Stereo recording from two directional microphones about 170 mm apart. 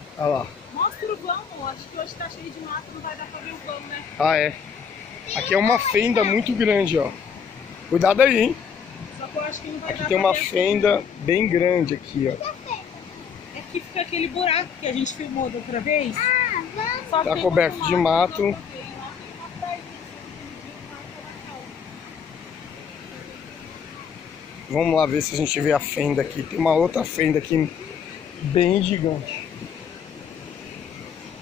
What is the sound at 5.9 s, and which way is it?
Speech, 10° right (ahead or behind).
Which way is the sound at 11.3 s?
25° left (ahead or behind).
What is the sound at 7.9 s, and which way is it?
Speech, 5° right (ahead or behind).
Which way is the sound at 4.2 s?
Centre (ahead or behind).